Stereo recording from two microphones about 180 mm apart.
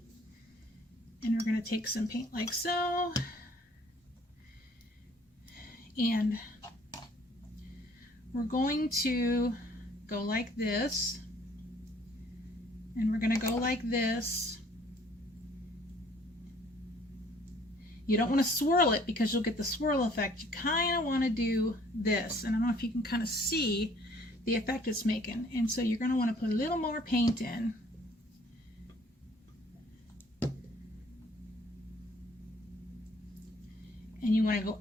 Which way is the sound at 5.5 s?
55° left (ahead or behind).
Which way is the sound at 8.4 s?
50° left (ahead or behind).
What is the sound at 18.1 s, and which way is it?
A woman's voice, 50° left (ahead or behind).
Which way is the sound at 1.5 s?
55° left (ahead or behind).